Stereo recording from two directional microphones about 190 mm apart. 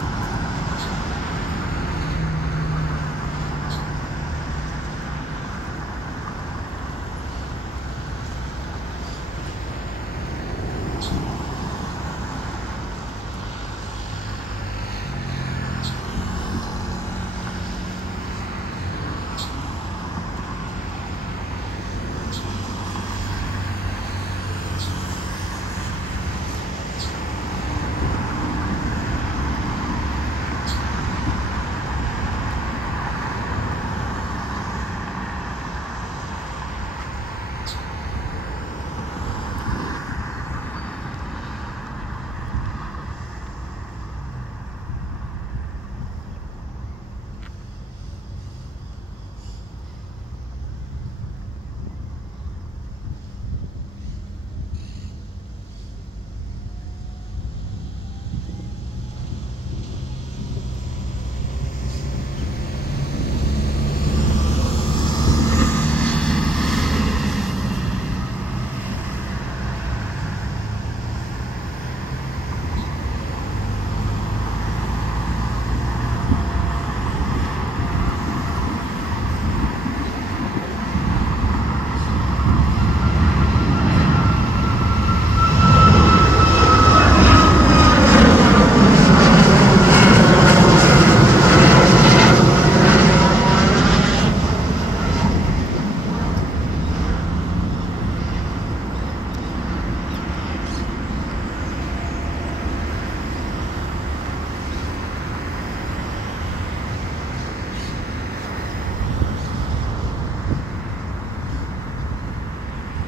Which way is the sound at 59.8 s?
35° left (ahead or behind).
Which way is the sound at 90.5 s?
10° right (ahead or behind).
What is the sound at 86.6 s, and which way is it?
Vehicle, 10° right (ahead or behind).